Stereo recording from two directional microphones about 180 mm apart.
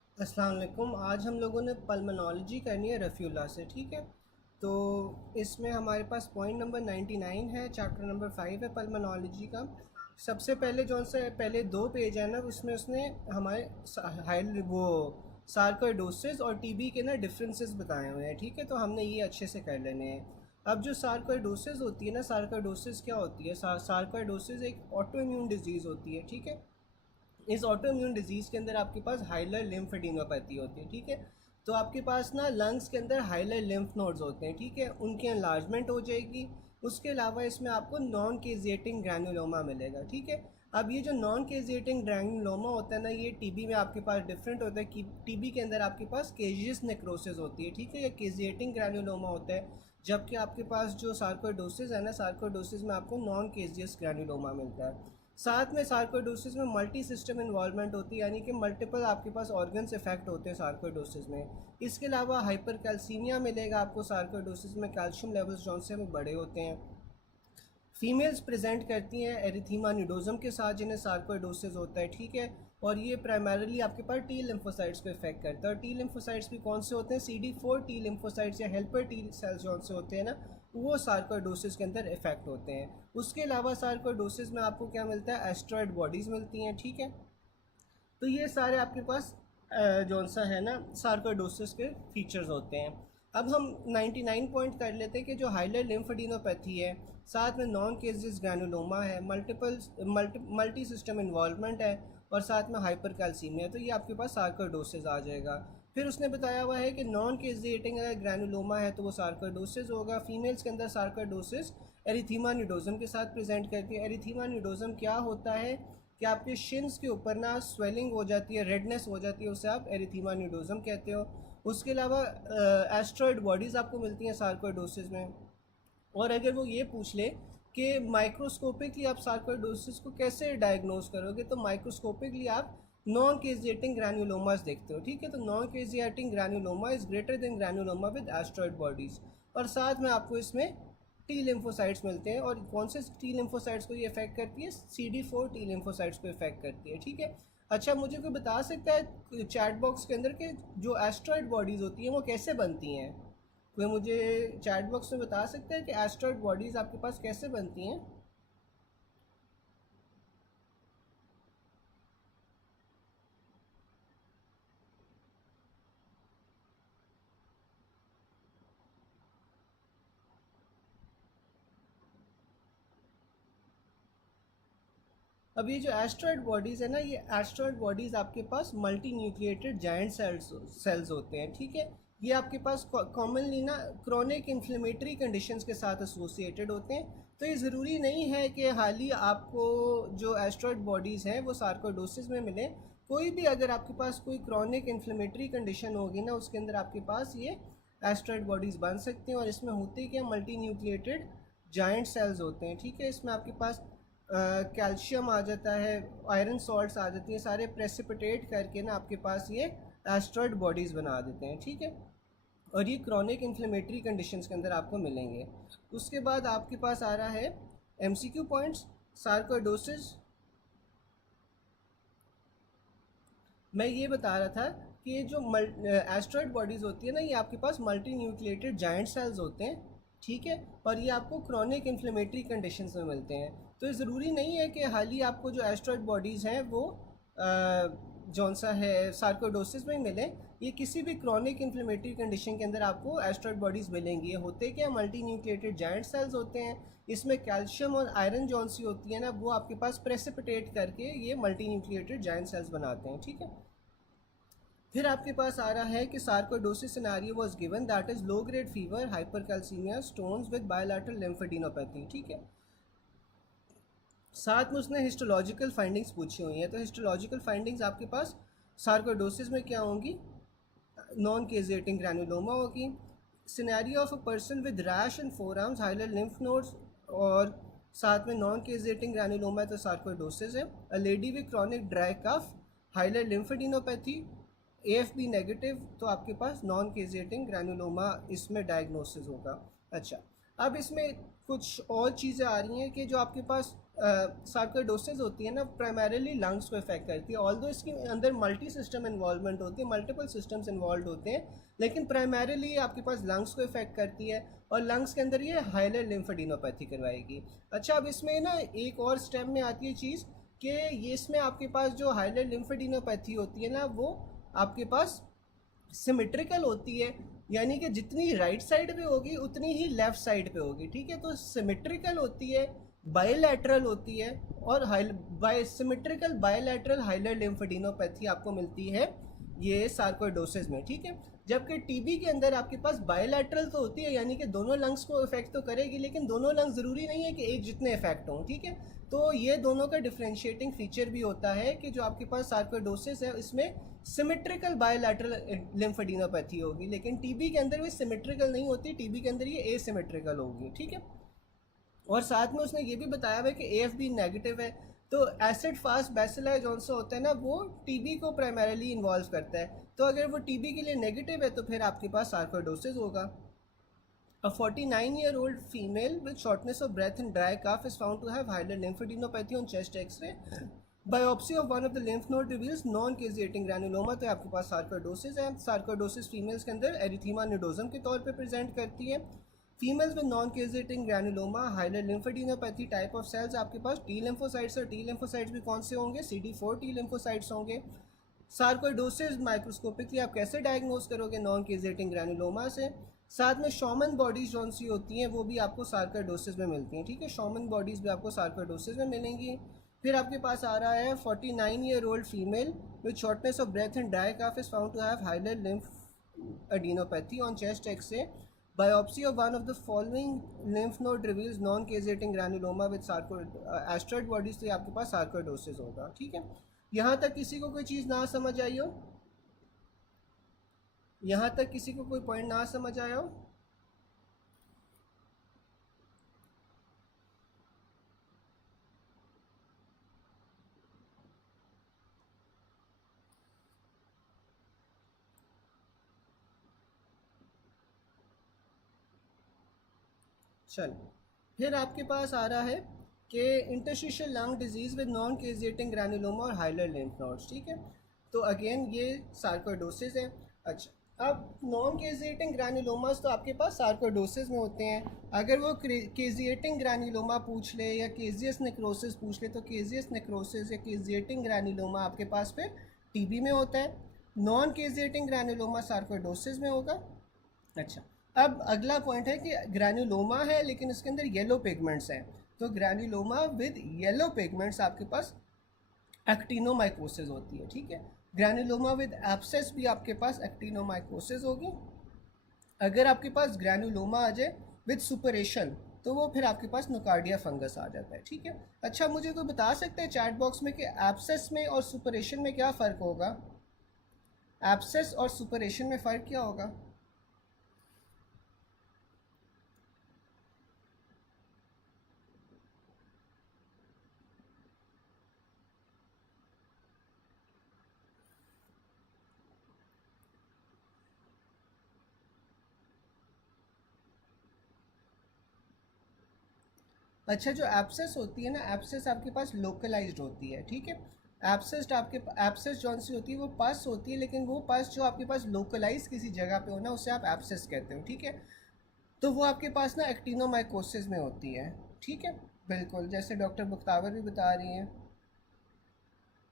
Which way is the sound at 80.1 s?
20° left (ahead or behind).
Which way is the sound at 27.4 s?
20° left (ahead or behind).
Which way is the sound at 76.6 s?
30° left (ahead or behind).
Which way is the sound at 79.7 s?
40° left (ahead or behind).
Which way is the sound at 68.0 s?
20° left (ahead or behind).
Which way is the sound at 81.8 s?
20° left (ahead or behind).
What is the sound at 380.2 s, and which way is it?
Speech, 40° left (ahead or behind).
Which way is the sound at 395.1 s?
20° left (ahead or behind).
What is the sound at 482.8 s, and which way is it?
Speech, 25° left (ahead or behind).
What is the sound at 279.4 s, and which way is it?
A man's voice, 35° left (ahead or behind).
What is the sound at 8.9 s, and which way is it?
Speech, 30° left (ahead or behind).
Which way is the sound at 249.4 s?
40° left (ahead or behind).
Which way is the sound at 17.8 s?
35° left (ahead or behind).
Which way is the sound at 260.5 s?
25° left (ahead or behind).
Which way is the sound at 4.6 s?
30° left (ahead or behind).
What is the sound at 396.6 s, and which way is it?
Speech, 25° left (ahead or behind).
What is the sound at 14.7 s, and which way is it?
Speech, 30° left (ahead or behind).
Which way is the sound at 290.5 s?
25° left (ahead or behind).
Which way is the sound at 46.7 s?
20° left (ahead or behind).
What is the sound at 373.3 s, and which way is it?
A woman's voice, 20° left (ahead or behind).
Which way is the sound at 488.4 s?
25° left (ahead or behind).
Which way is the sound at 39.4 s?
40° left (ahead or behind).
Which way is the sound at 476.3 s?
25° left (ahead or behind).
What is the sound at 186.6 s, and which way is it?
Speech, 20° left (ahead or behind).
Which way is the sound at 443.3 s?
20° left (ahead or behind).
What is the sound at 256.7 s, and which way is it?
Speech, 25° left (ahead or behind).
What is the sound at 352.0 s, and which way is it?
A woman's voice, 25° left (ahead or behind).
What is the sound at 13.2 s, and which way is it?
Speech, 35° left (ahead or behind).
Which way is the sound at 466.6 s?
25° left (ahead or behind).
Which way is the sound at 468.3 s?
25° left (ahead or behind).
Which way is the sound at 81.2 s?
35° left (ahead or behind).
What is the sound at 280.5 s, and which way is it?
A woman's voice, 25° left (ahead or behind).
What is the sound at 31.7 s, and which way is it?
Speech, 20° left (ahead or behind).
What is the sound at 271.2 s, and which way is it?
Speech, 30° left (ahead or behind).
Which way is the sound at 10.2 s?
20° left (ahead or behind).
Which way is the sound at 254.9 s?
25° left (ahead or behind).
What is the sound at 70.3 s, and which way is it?
Speech, 25° left (ahead or behind).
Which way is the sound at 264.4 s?
25° left (ahead or behind).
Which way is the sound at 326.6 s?
25° left (ahead or behind).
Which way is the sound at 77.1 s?
20° left (ahead or behind).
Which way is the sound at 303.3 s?
25° left (ahead or behind).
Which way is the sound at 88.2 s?
20° left (ahead or behind).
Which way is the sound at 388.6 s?
25° left (ahead or behind).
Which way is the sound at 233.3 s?
20° left (ahead or behind).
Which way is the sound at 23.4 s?
25° left (ahead or behind).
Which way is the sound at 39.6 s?
20° left (ahead or behind).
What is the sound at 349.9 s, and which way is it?
A woman's voice, 25° left (ahead or behind).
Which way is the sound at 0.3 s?
25° left (ahead or behind).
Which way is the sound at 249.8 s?
20° left (ahead or behind).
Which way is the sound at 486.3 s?
25° left (ahead or behind).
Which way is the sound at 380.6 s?
20° left (ahead or behind).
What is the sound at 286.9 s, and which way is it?
Speech, 20° left (ahead or behind).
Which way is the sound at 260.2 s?
40° left (ahead or behind).